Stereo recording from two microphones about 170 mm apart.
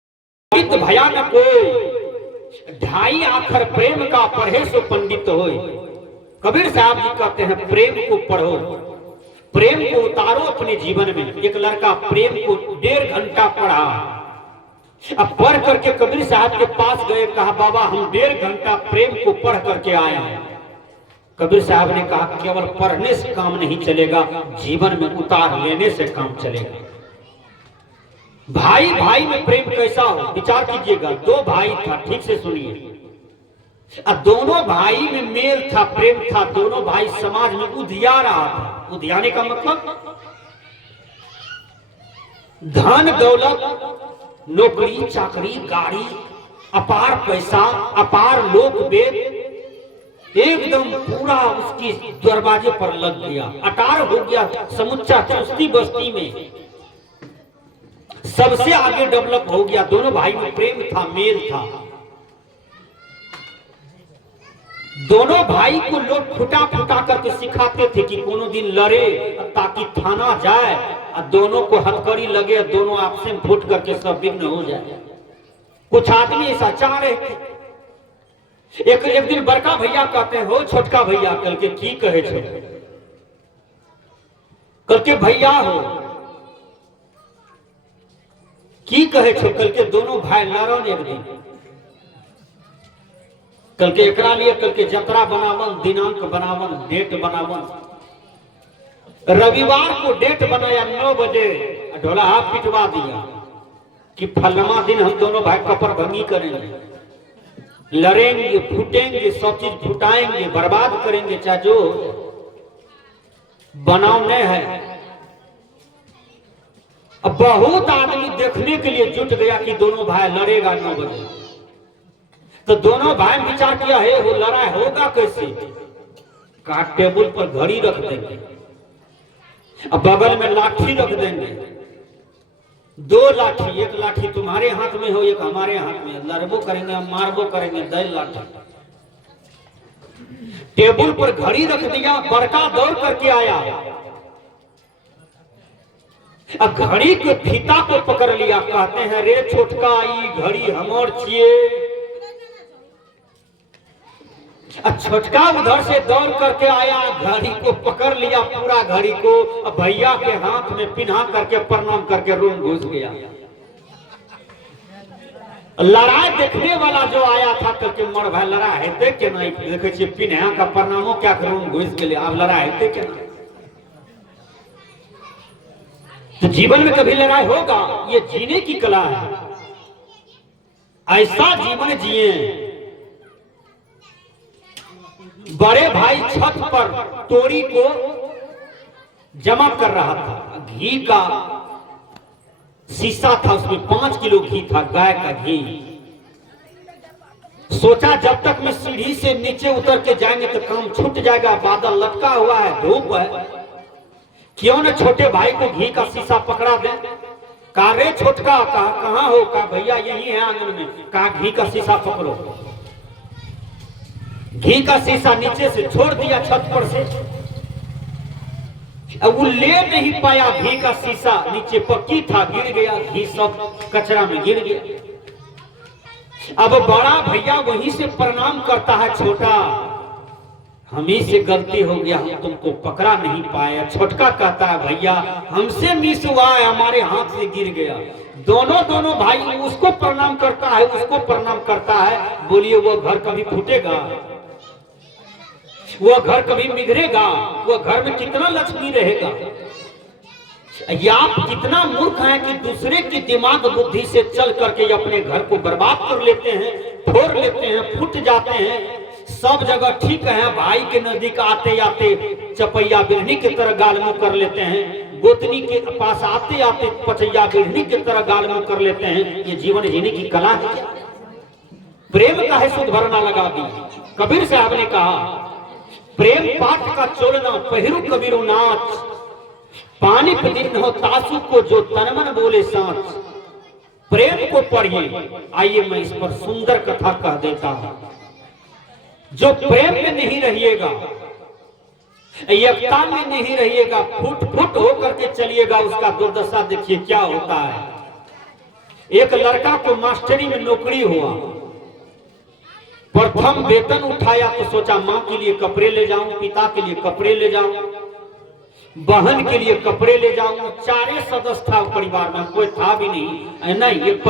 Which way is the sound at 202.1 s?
35° left (ahead or behind).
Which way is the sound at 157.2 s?
40° left (ahead or behind).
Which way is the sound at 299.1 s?
40° left (ahead or behind).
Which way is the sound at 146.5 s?
35° left (ahead or behind).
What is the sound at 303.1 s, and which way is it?
A man's voice, 40° left (ahead or behind).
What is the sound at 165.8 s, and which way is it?
A man's voice, 40° left (ahead or behind).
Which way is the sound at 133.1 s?
40° left (ahead or behind).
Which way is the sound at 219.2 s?
40° left (ahead or behind).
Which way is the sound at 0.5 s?
40° left (ahead or behind).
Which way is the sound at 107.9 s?
40° left (ahead or behind).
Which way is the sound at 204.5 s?
40° left (ahead or behind).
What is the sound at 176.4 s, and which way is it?
A man's voice, 40° left (ahead or behind).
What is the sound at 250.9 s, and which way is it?
A man's voice, 35° left (ahead or behind).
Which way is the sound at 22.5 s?
35° left (ahead or behind).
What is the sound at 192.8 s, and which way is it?
Speech, 40° left (ahead or behind).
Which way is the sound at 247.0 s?
40° left (ahead or behind).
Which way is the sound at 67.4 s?
35° left (ahead or behind).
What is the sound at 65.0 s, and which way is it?
A man's voice, 40° left (ahead or behind).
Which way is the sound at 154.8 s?
35° left (ahead or behind).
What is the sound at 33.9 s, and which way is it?
A man's voice, 40° left (ahead or behind).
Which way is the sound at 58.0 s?
35° left (ahead or behind).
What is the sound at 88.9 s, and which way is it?
A man's voice, 40° left (ahead or behind).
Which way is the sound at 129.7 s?
35° left (ahead or behind).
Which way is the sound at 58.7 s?
35° left (ahead or behind).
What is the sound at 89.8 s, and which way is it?
A man's voice, 40° left (ahead or behind).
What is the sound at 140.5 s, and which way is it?
Speech, 40° left (ahead or behind).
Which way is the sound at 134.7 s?
35° left (ahead or behind).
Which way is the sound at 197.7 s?
40° left (ahead or behind).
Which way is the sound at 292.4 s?
40° left (ahead or behind).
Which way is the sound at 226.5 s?
40° left (ahead or behind).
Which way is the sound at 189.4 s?
35° left (ahead or behind).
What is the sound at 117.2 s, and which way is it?
Speech, 40° left (ahead or behind).